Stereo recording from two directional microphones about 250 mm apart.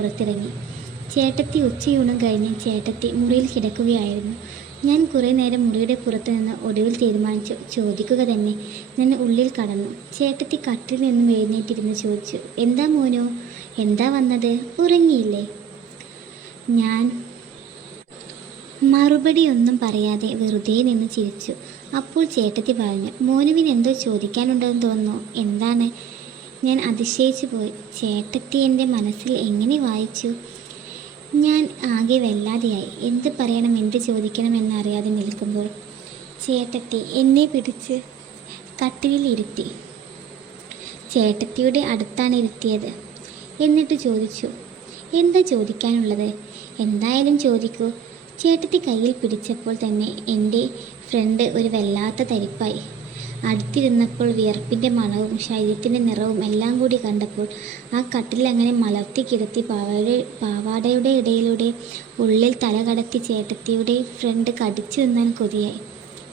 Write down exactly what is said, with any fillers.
പുറത്തിറങ്ങി. ചേട്ടത്തി ഉച്ചയൂണം കഴിഞ്ഞ് ചേട്ടത്തി മുറിയിൽ കിടക്കുകയായിരുന്നു. ഞാൻ കുറേ നേരം മുറിയുടെ പുറത്തു നിന്ന് ഒടുവിൽ തീരുമാനിച്ചു ചോദിക്കുക തന്നെ. ഞാൻ ഉള്ളിൽ കടന്നു. ചേട്ടത്തി കട്ടിൽ നിന്നും എഴുന്നേറ്റിരുന്ന് ചോദിച്ചു, എന്താ മോനോ, എന്താ വന്നത്, ഉറങ്ങിയില്ലേ? ഞാൻ മറുപടി ഒന്നും പറയാതെ വെറുതെ നിന്ന് ചിരിച്ചു. അപ്പോൾ ചേട്ടത്തി പറഞ്ഞു, മോനുവിന് എന്തോ ചോദിക്കാനുണ്ടെന്ന് തോന്നുന്നു, എന്താണ്? ഞാൻ അതിശയിച്ചു പോയി. ചേട്ടത്തി എൻ്റെ മനസ്സിൽ എങ്ങനെ വായിച്ചു? ഞാൻ ആകെ വല്ലാതെയായി. എന്ത് പറയണം, എന്ത് ചോദിക്കണമെന്നറിയാതെ നിൽക്കുമ്പോൾ ചേട്ടത്തി എന്നെ പിടിച്ച് കട്ടിലിൽ ഇരുത്തി. ചേട്ടത്തിയുടെ അടുത്താണ് ഇരുത്തിയത്. എന്നിട്ട് ചോദിച്ചു, എന്താ ചോദിക്കാനുള്ളത്? എന്തായാലും ചോദിക്കൂ. ചേട്ടത്തി കയ്യിൽ പിടിച്ചപ്പോൾ തന്നെ എൻ്റെ ഫ്രണ്ട് ഒരു വല്ലാത്ത തരിപ്പായി. അടുത്തിരുന്നപ്പോൾ വിയർപ്പിൻ്റെ മണവും ശരീരത്തിൻ്റെ നിറവും എല്ലാം കൂടി കണ്ടപ്പോൾ ആ കട്ടിൽ അങ്ങനെ മലർത്തി കിടത്തി പാവാട പാവാടയുടെ ഇടയിലൂടെ ഉള്ളിൽ തല കടത്തി ചേട്ടത്തിയുടെ ഫ്രണ്ട് കടിച്ചു നിന്നാൻ കൊതിയായി.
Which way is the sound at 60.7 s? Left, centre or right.
Right.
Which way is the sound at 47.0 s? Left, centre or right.
Right.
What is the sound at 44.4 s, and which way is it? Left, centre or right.
A woman's voice, right.